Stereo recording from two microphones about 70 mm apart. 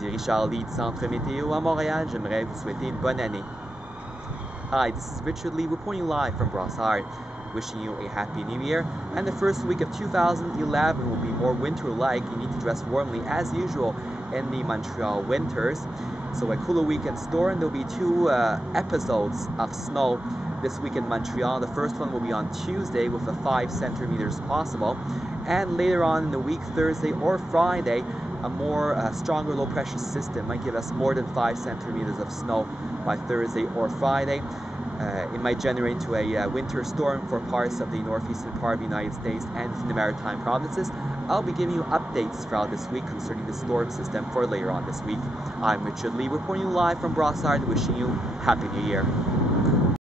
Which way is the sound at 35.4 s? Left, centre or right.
Centre.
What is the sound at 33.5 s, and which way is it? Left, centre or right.
Speech, centre.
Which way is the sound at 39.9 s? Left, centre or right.
Centre.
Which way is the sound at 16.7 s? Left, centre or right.
Centre.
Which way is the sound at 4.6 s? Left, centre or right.
Centre.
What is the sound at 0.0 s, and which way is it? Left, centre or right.
Speech, centre.